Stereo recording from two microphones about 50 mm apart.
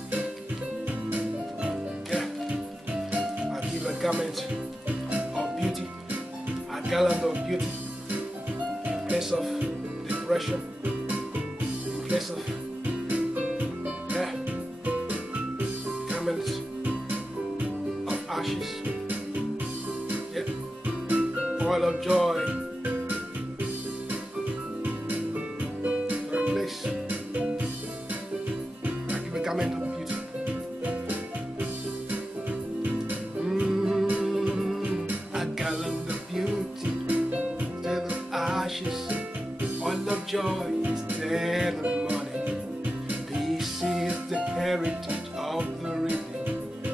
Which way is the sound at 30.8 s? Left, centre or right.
Right.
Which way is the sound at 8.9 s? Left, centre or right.
Right.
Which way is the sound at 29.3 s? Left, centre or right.
Centre.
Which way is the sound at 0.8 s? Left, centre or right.
Right.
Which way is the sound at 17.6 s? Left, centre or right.
Right.